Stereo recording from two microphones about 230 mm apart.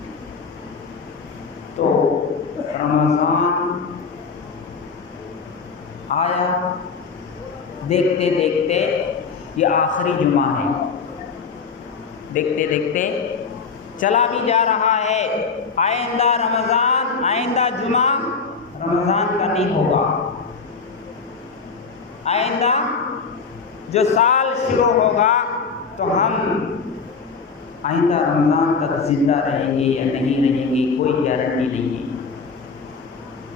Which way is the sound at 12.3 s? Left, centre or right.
Left.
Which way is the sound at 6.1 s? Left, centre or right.
Left.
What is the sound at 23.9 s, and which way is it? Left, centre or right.
A man's voice, left.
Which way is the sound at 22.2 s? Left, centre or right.
Left.